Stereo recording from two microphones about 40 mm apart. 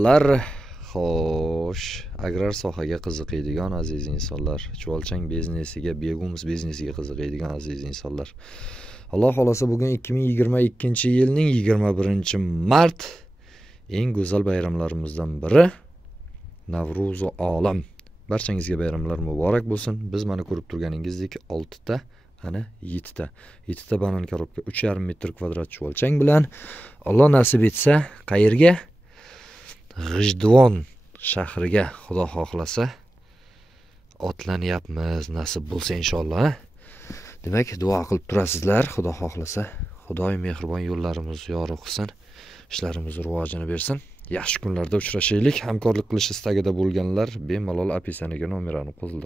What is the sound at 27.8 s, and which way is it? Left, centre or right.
Speech, left.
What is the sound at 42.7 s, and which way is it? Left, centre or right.
Speech, centre.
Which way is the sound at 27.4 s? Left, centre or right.
Left.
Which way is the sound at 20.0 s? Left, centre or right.
Centre.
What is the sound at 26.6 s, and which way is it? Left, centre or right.
Speech, left.